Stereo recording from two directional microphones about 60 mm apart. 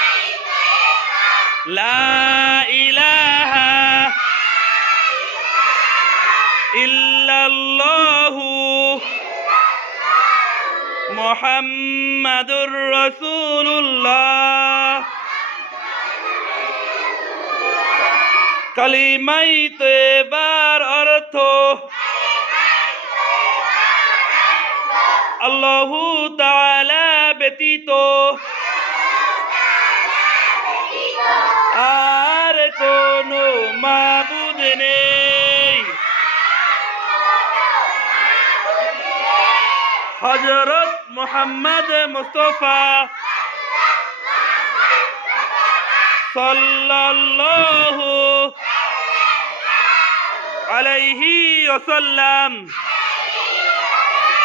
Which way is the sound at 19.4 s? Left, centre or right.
Left.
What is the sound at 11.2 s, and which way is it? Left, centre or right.
Speech, left.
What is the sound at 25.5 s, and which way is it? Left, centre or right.
Mantra, left.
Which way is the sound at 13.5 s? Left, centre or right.
Left.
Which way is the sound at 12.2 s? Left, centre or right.
Left.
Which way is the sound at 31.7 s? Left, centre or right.
Left.